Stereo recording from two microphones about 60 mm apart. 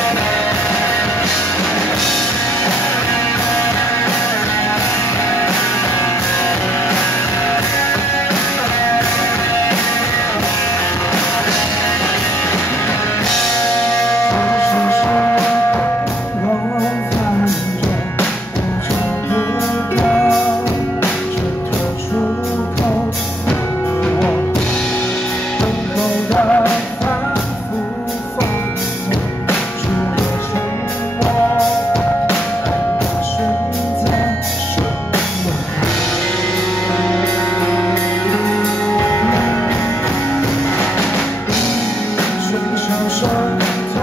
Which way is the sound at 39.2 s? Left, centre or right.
Left.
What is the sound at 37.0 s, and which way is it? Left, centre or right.
Music, centre.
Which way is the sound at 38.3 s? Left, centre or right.
Centre.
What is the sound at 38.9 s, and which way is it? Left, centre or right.
Music, left.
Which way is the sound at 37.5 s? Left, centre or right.
Left.